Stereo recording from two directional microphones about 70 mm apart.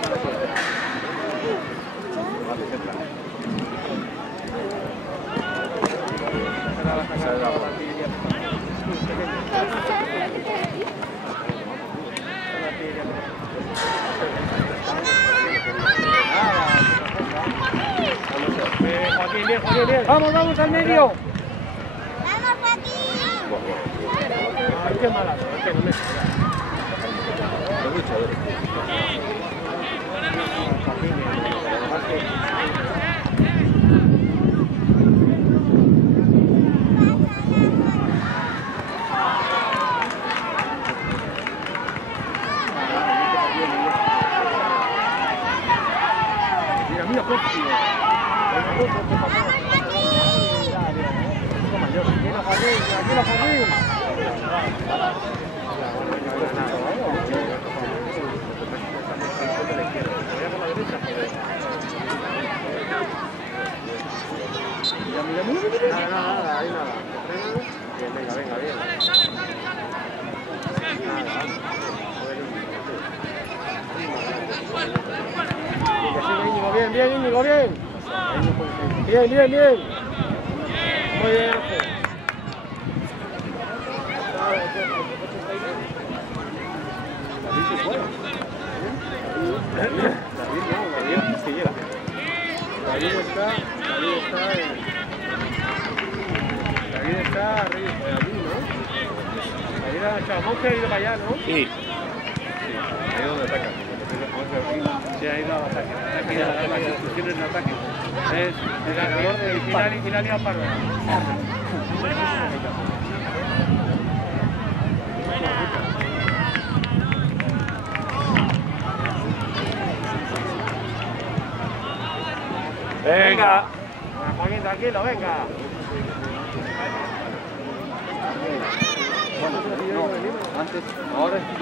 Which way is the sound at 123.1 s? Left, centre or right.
Right.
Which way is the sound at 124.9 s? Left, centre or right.
Left.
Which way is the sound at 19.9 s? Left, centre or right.
Left.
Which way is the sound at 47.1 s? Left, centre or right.
Left.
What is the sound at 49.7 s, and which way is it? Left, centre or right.
Run, right.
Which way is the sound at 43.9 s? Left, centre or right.
Left.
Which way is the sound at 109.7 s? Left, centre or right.
Left.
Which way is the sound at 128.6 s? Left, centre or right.
Right.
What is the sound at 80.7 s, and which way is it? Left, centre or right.
Run, centre.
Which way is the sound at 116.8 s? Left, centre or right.
Centre.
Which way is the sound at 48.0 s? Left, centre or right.
Centre.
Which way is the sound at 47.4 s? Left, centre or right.
Centre.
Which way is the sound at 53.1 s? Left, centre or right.
Centre.